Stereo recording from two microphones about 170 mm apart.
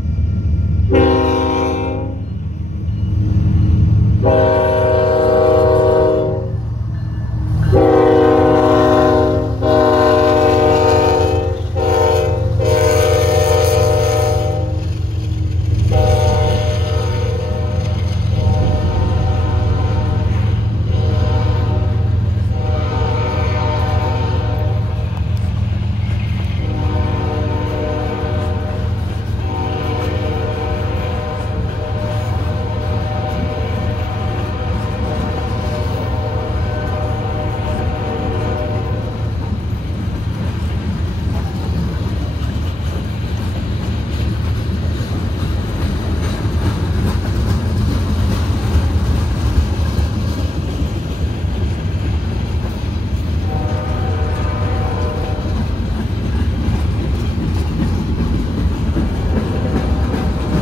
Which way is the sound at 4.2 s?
40° left (ahead or behind).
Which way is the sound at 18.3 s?
60° right (ahead or behind).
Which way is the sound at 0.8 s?
45° left (ahead or behind).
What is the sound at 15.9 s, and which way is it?
Vehicle, 60° right (ahead or behind).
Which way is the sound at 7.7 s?
5° left (ahead or behind).